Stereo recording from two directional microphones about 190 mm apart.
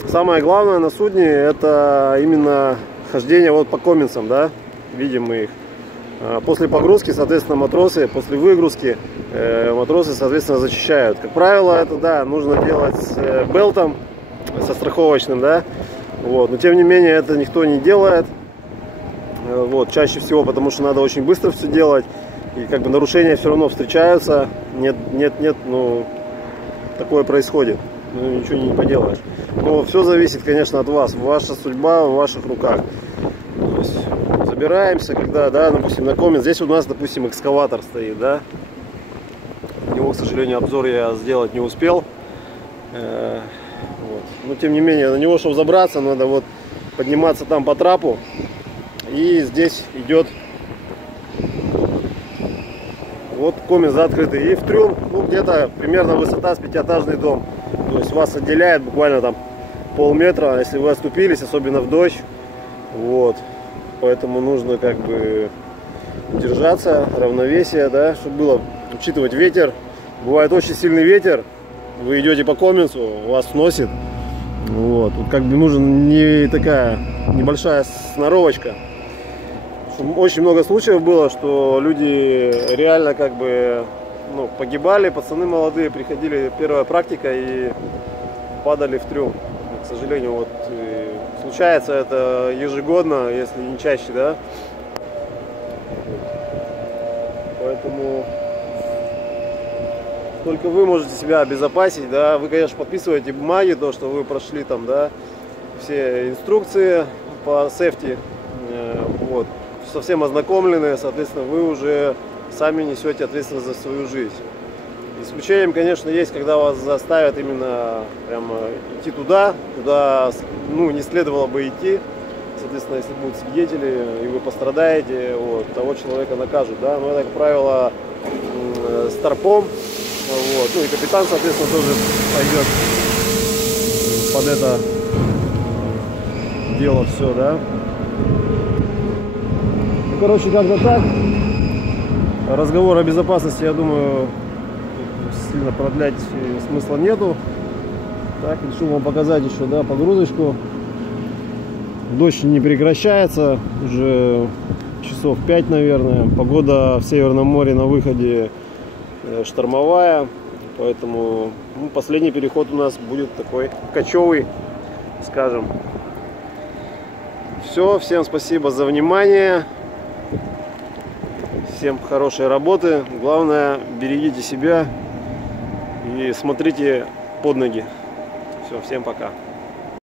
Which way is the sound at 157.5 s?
40° left (ahead or behind).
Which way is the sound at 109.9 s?
5° left (ahead or behind).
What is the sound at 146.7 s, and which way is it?
Speech, 5° left (ahead or behind).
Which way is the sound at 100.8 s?
10° left (ahead or behind).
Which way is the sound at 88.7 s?
5° left (ahead or behind).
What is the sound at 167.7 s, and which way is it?
Speech, centre (ahead or behind).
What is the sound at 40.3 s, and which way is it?
Speech, 5° right (ahead or behind).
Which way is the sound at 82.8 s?
25° left (ahead or behind).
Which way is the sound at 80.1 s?
20° right (ahead or behind).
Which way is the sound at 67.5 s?
15° right (ahead or behind).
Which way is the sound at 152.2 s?
50° left (ahead or behind).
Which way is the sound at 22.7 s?
15° right (ahead or behind).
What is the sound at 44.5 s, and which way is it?
Speech, 15° right (ahead or behind).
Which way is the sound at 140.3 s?
30° left (ahead or behind).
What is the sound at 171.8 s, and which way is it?
Speech, 5° right (ahead or behind).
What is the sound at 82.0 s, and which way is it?
Speech, 30° left (ahead or behind).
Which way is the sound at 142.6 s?
10° left (ahead or behind).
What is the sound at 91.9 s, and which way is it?
A man's voice, centre (ahead or behind).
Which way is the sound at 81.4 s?
Centre (ahead or behind).